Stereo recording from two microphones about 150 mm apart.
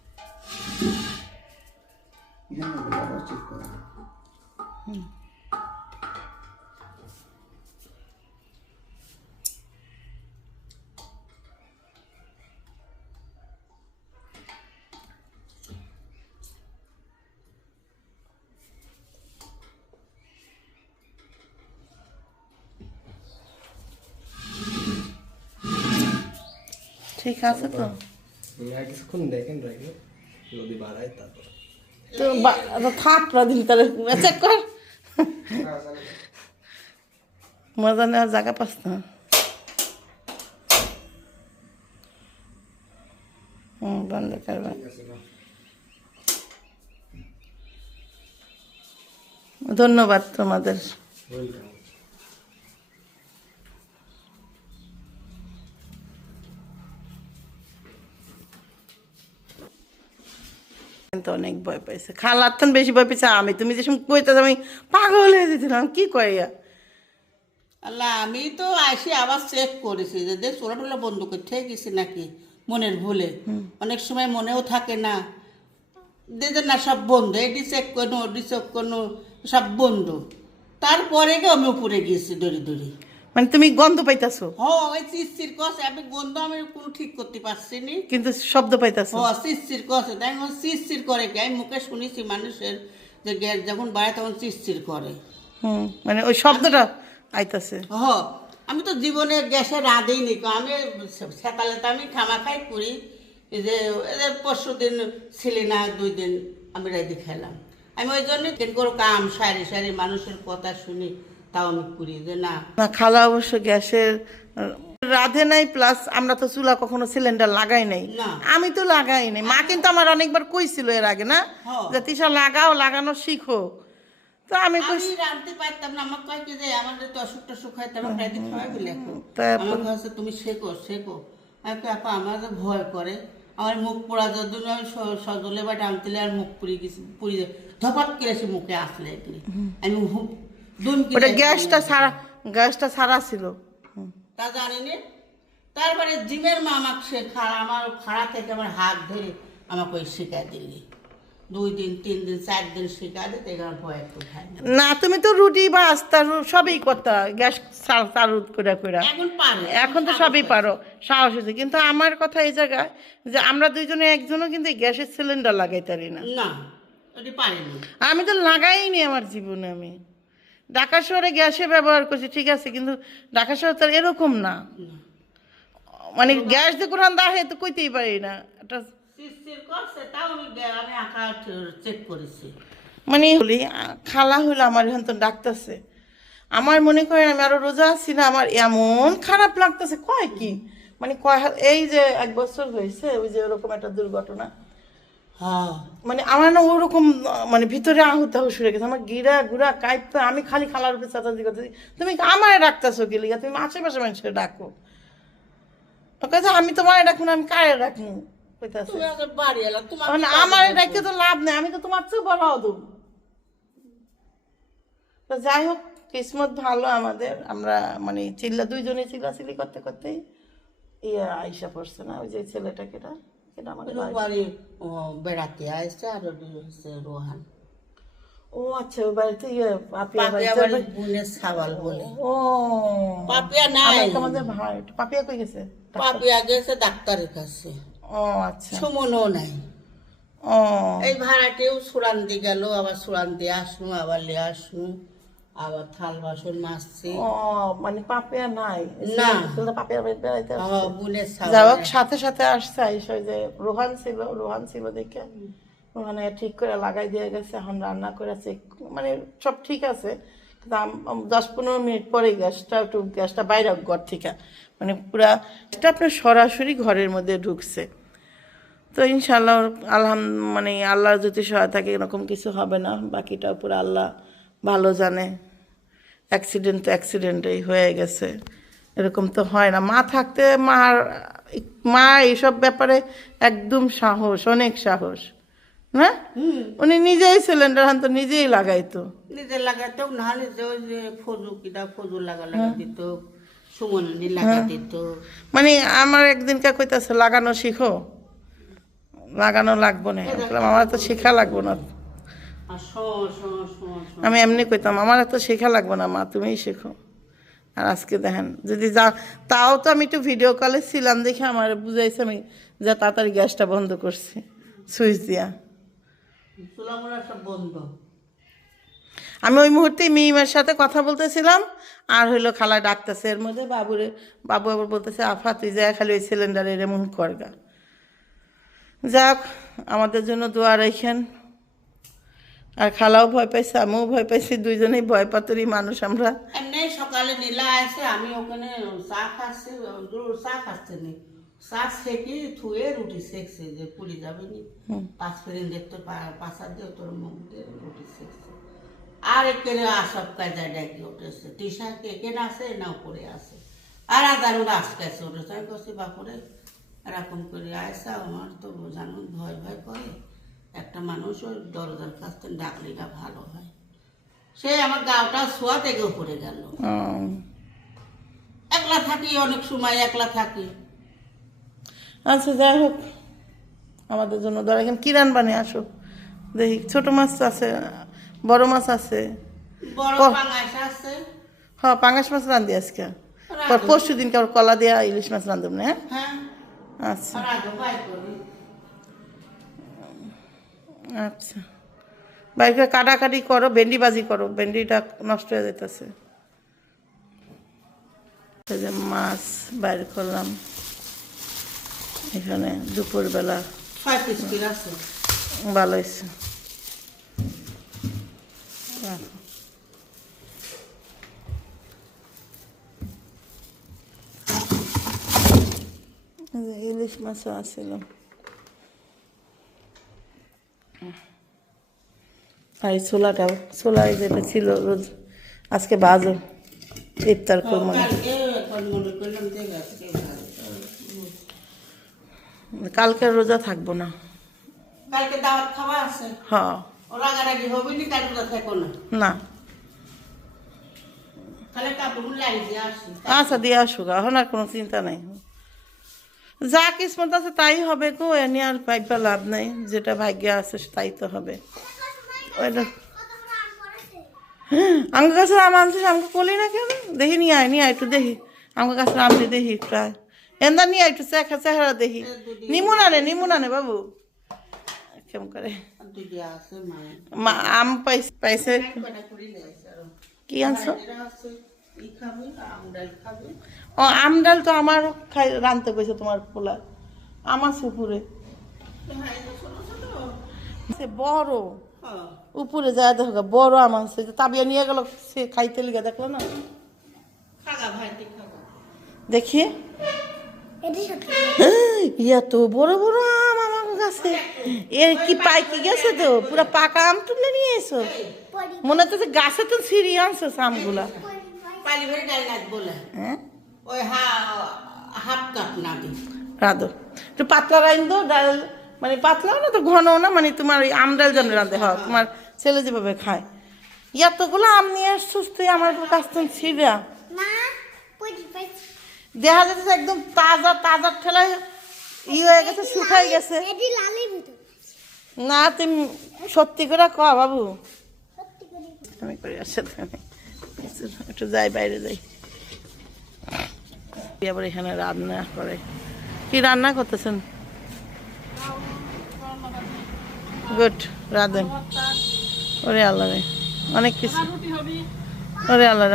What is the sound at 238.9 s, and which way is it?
A man's voice, 25° right (ahead or behind).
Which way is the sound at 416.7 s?
25° right (ahead or behind).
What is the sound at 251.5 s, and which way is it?
A woman's voice, centre (ahead or behind).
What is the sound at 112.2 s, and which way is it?
Speech, 15° right (ahead or behind).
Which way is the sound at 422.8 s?
30° right (ahead or behind).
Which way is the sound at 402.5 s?
15° right (ahead or behind).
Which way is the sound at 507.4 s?
40° right (ahead or behind).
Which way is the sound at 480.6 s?
15° right (ahead or behind).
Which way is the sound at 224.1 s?
30° right (ahead or behind).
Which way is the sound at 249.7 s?
5° left (ahead or behind).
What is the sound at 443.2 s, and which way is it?
A woman's voice, 10° right (ahead or behind).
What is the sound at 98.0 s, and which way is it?
Speech, 5° right (ahead or behind).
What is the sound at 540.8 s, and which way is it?
Speech, centre (ahead or behind).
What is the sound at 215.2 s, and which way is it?
A woman's voice, 5° right (ahead or behind).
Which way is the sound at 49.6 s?
30° right (ahead or behind).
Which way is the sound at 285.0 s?
10° left (ahead or behind).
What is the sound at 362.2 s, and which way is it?
Speech, 10° right (ahead or behind).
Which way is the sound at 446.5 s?
Centre (ahead or behind).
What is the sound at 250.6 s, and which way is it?
A man's voice, 30° right (ahead or behind).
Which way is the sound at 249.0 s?
30° right (ahead or behind).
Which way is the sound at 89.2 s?
5° right (ahead or behind).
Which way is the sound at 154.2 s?
10° right (ahead or behind).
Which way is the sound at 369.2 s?
35° right (ahead or behind).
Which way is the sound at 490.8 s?
15° right (ahead or behind).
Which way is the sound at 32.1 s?
25° right (ahead or behind).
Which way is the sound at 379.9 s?
Centre (ahead or behind).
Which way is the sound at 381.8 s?
25° right (ahead or behind).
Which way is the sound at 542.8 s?
15° left (ahead or behind).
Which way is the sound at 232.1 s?
5° right (ahead or behind).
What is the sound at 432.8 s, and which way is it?
A woman's voice, 10° right (ahead or behind).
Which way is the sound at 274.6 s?
35° right (ahead or behind).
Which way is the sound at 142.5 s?
25° right (ahead or behind).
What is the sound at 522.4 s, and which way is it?
Speech, 15° right (ahead or behind).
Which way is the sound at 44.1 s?
20° right (ahead or behind).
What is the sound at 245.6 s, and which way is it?
A man's voice, 40° right (ahead or behind).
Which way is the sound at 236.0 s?
35° right (ahead or behind).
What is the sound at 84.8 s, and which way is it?
A woman's voice, centre (ahead or behind).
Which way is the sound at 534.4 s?
5° right (ahead or behind).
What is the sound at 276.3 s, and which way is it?
Speech, 10° right (ahead or behind).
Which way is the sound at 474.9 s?
Centre (ahead or behind).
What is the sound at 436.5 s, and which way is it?
A woman's voice, 10° right (ahead or behind).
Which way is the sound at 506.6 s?
10° right (ahead or behind).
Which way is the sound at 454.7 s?
10° right (ahead or behind).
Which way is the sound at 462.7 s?
10° right (ahead or behind).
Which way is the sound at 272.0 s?
35° right (ahead or behind).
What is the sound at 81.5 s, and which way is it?
A woman's voice, centre (ahead or behind).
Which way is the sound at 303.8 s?
10° right (ahead or behind).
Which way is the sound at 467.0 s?
10° right (ahead or behind).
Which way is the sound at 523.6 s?
40° right (ahead or behind).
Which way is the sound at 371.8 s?
35° right (ahead or behind).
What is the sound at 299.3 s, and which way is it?
A man's voice, 10° right (ahead or behind).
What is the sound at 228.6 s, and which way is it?
A woman's voice, 5° right (ahead or behind).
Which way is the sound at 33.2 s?
35° right (ahead or behind).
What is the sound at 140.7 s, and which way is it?
A woman's voice, 15° right (ahead or behind).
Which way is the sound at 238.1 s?
5° right (ahead or behind).